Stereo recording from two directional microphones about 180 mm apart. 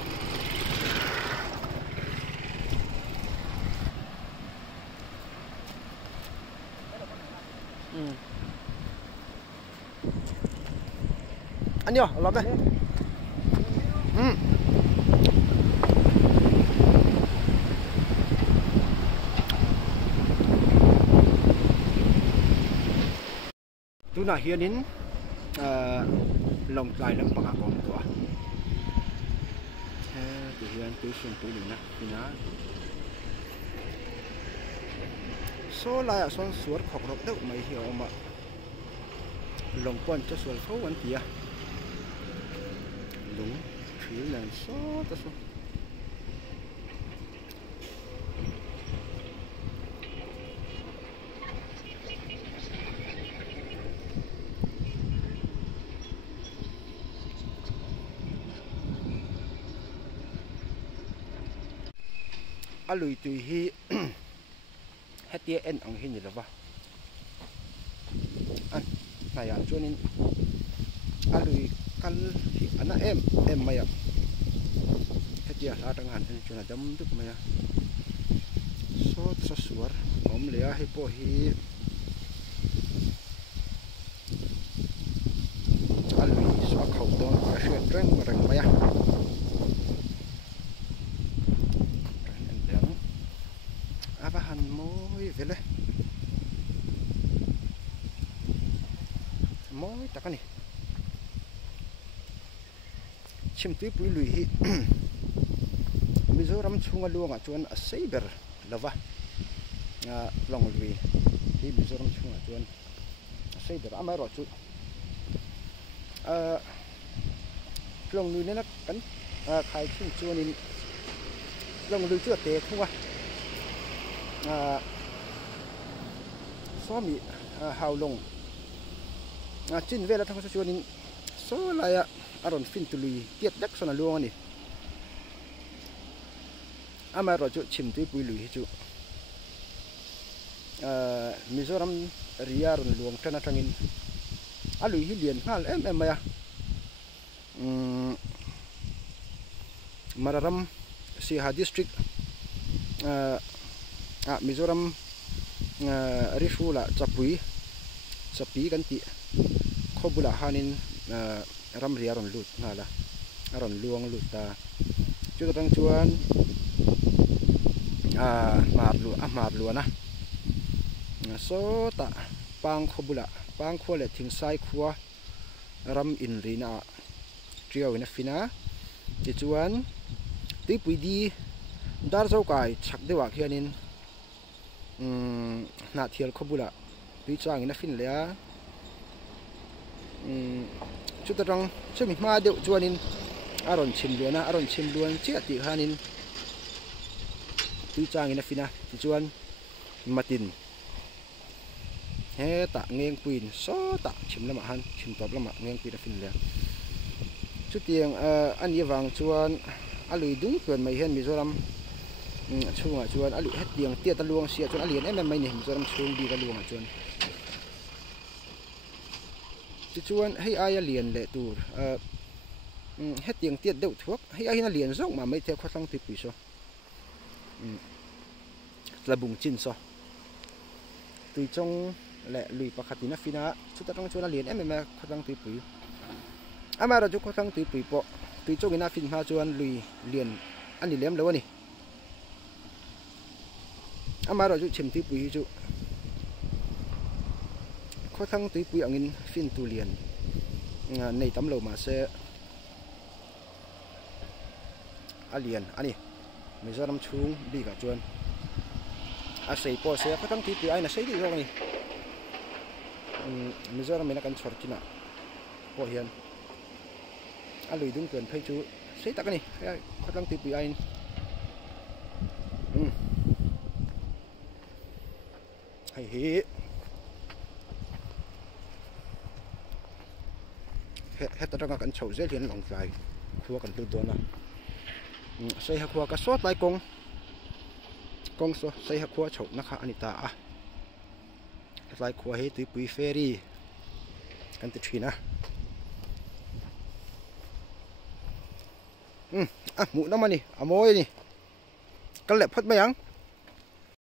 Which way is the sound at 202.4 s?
Centre (ahead or behind).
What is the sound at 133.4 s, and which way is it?
Speech, centre (ahead or behind).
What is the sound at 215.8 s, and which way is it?
Speech, 40° left (ahead or behind).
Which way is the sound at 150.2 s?
Centre (ahead or behind).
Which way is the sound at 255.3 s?
10° left (ahead or behind).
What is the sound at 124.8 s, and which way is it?
Vehicle, 35° left (ahead or behind).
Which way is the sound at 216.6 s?
55° left (ahead or behind).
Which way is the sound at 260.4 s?
50° left (ahead or behind).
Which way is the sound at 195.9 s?
50° left (ahead or behind).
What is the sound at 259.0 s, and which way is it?
Vehicle, 20° left (ahead or behind).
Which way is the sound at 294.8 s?
15° left (ahead or behind).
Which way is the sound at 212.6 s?
5° left (ahead or behind).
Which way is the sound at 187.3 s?
Centre (ahead or behind).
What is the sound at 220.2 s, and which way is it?
Speech, 5° left (ahead or behind).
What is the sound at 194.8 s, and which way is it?
Speech, 55° left (ahead or behind).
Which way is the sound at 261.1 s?
45° left (ahead or behind).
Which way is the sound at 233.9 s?
15° left (ahead or behind).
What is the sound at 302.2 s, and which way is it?
Speech, 10° left (ahead or behind).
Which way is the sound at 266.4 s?
45° left (ahead or behind).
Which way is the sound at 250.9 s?
5° left (ahead or behind).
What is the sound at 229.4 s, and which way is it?
Speech, 10° left (ahead or behind).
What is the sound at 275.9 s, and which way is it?
Speech, 15° left (ahead or behind).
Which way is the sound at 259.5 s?
5° left (ahead or behind).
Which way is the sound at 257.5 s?
10° left (ahead or behind).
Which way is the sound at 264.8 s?
30° left (ahead or behind).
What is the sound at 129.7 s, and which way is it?
Speech, 15° left (ahead or behind).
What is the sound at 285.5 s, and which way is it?
Speech, 15° left (ahead or behind).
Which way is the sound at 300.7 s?
5° left (ahead or behind).